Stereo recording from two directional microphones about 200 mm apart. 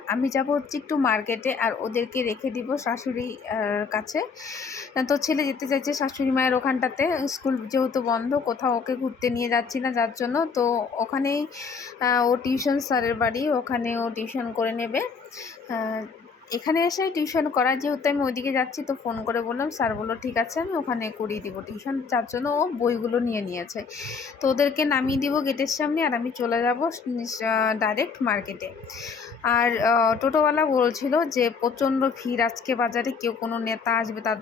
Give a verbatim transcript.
আমি যাব হচ্ছে একটু মার্কেটে, আর ওদেরকে রেখে দিব শাশুড়ি কাছে। তো ছেলে যেতে চাইছে শাশুড়ি মায়ের ওখানটাতে, স্কুল যেহেতু বন্ধ কোথাও ওকে ঘুরতে নিয়ে যাচ্ছি না যার জন্য। তো ওখানেই ও টিউশন স্যারের বাড়ি, ওখানে ও টিউশন করে নেবে। এখানে এসে টিউশন করা, যেহেতু আমি ওইদিকে যাচ্ছি তো ফোন করে বললাম, স্যার বললো ঠিক আছে আমি ওখানে করিয়ে দিব টিউশন, যার জন্য ও বইগুলো নিয়ে নিয়েছে। তো ওদেরকে নামিয়ে দিব গেটের সামনে, আর আমি চলে যাব ডাইরেক্ট মার্কেটে। আর টোটোওয়ালা বলছিল যে প্রচণ্ড ভিড় আজকে বাজারে, কেউ কোনো নেতা আসবে তার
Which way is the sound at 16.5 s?
20° left (ahead or behind).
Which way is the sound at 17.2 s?
15° left (ahead or behind).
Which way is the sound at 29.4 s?
15° left (ahead or behind).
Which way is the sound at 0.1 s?
15° left (ahead or behind).